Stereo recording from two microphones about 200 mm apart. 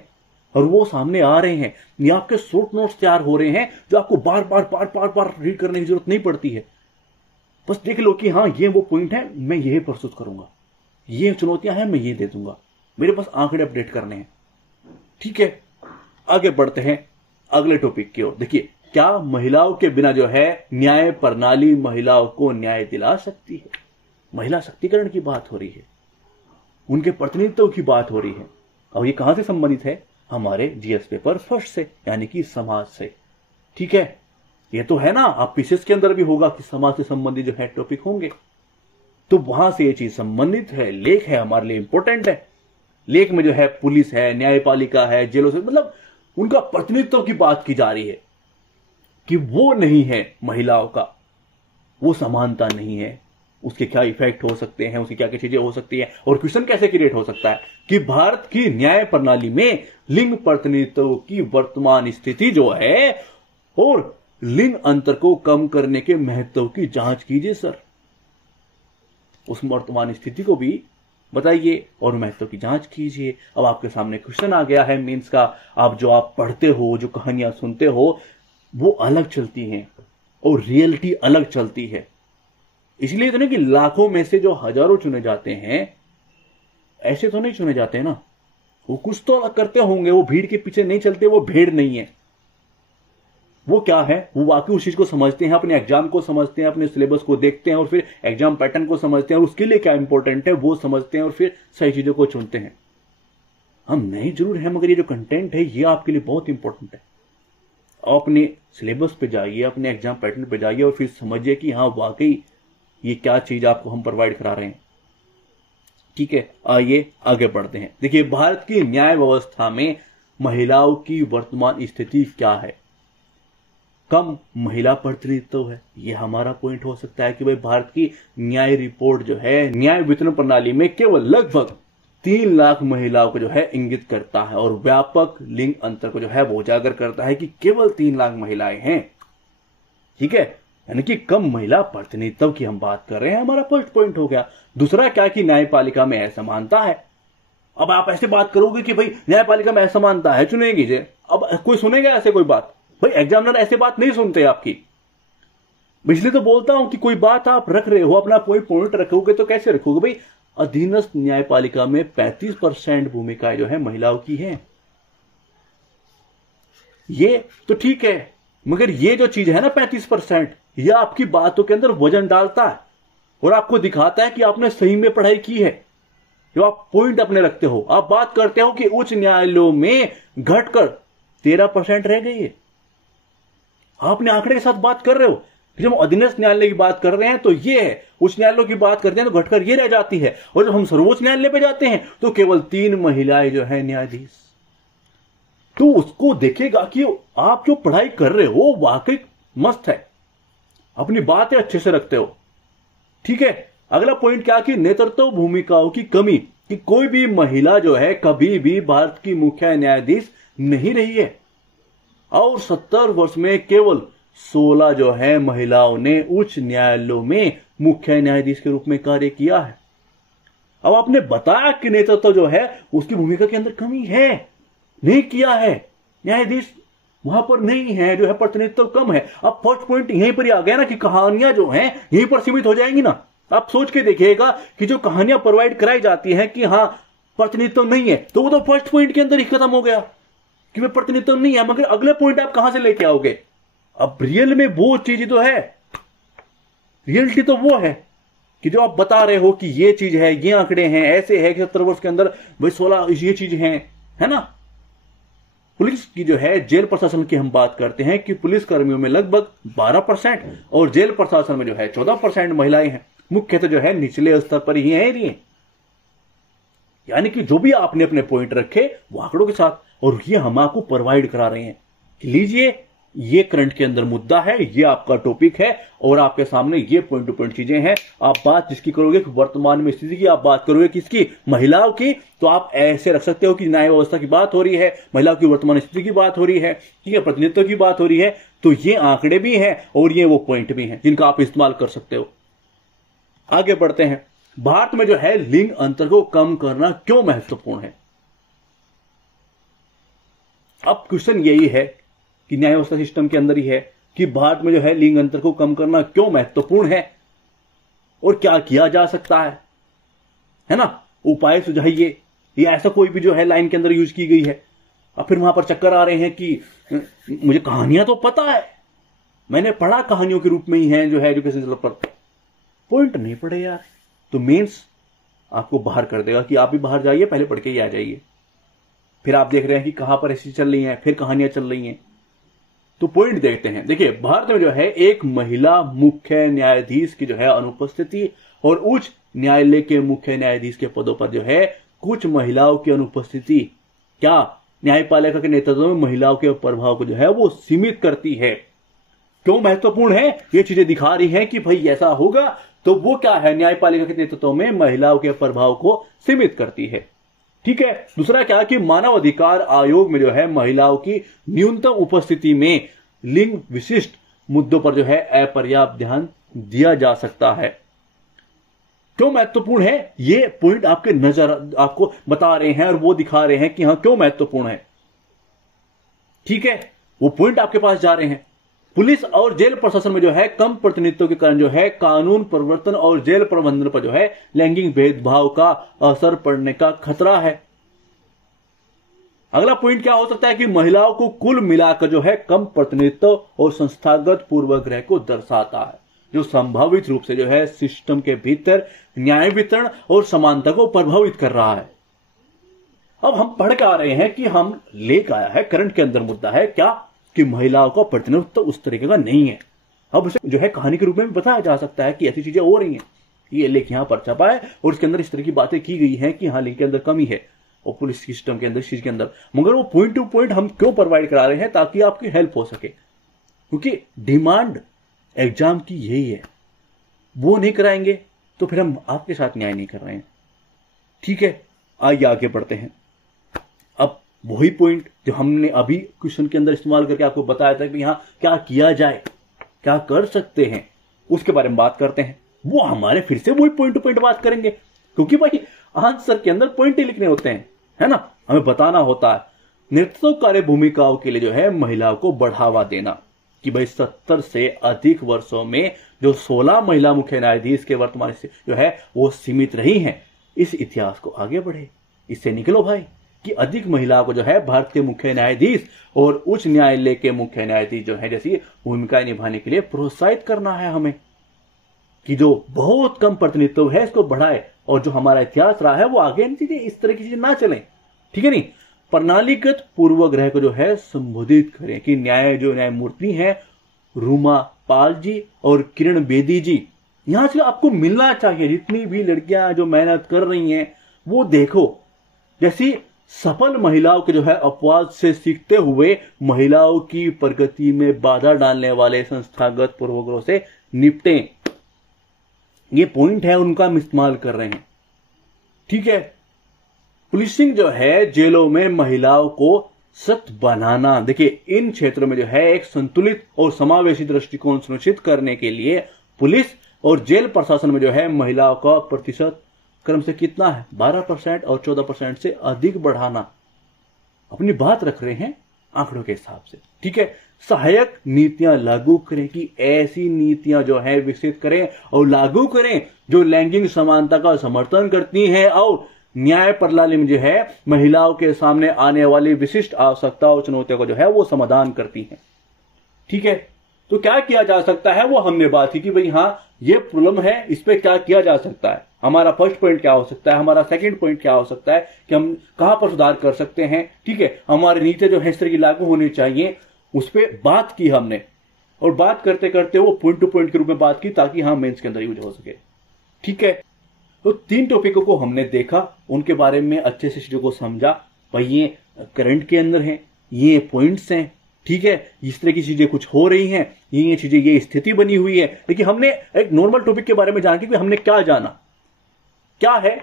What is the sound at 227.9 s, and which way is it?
A man's voice, 40° left (ahead or behind).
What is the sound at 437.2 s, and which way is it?
Speech, 55° left (ahead or behind).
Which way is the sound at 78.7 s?
45° left (ahead or behind).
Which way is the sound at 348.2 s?
50° left (ahead or behind).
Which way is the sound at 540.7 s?
45° left (ahead or behind).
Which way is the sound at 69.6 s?
45° left (ahead or behind).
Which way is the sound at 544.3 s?
60° left (ahead or behind).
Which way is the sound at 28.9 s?
45° left (ahead or behind).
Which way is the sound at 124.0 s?
45° left (ahead or behind).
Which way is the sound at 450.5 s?
45° left (ahead or behind).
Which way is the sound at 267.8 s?
50° left (ahead or behind).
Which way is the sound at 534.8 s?
35° left (ahead or behind).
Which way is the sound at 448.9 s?
45° left (ahead or behind).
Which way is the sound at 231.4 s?
50° left (ahead or behind).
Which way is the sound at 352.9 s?
70° left (ahead or behind).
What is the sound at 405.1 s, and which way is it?
Speech, 40° left (ahead or behind).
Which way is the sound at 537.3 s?
40° left (ahead or behind).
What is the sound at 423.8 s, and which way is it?
Speech, 45° left (ahead or behind).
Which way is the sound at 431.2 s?
50° left (ahead or behind).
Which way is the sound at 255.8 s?
45° left (ahead or behind).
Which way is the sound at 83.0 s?
45° left (ahead or behind).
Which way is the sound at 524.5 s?
45° left (ahead or behind).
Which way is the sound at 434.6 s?
35° left (ahead or behind).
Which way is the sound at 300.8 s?
50° left (ahead or behind).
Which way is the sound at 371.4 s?
45° left (ahead or behind).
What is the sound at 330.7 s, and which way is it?
A man's voice, 40° left (ahead or behind).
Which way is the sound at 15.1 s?
50° left (ahead or behind).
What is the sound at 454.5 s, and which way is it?
Speech, 45° left (ahead or behind).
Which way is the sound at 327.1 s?
45° left (ahead or behind).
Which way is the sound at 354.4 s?
50° left (ahead or behind).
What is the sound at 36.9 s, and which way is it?
Speech, 45° left (ahead or behind).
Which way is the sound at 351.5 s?
55° left (ahead or behind).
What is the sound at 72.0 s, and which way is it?
Speech, 45° left (ahead or behind).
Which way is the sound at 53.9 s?
40° left (ahead or behind).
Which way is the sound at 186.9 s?
40° left (ahead or behind).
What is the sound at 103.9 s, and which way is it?
Speech, 45° left (ahead or behind).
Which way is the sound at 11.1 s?
45° left (ahead or behind).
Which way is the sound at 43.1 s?
50° left (ahead or behind).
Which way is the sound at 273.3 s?
40° left (ahead or behind).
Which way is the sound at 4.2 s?
55° left (ahead or behind).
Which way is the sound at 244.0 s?
40° left (ahead or behind).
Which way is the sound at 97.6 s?
30° left (ahead or behind).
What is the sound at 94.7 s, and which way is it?
Speech, 50° left (ahead or behind).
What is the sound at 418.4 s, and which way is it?
Speech, 45° left (ahead or behind).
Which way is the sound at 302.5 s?
45° left (ahead or behind).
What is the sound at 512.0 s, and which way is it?
Speech, 45° left (ahead or behind).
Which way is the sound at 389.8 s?
45° left (ahead or behind).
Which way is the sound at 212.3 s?
45° left (ahead or behind).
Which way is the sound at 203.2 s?
50° left (ahead or behind).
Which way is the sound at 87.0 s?
35° left (ahead or behind).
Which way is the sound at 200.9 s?
50° left (ahead or behind).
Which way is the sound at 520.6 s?
45° left (ahead or behind).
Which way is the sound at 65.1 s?
45° left (ahead or behind).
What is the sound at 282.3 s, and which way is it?
A man's voice, 50° left (ahead or behind).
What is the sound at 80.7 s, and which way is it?
Speech, 45° left (ahead or behind).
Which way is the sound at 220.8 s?
50° left (ahead or behind).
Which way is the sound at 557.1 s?
60° left (ahead or behind).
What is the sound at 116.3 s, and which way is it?
Speech, 40° left (ahead or behind).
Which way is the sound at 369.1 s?
40° left (ahead or behind).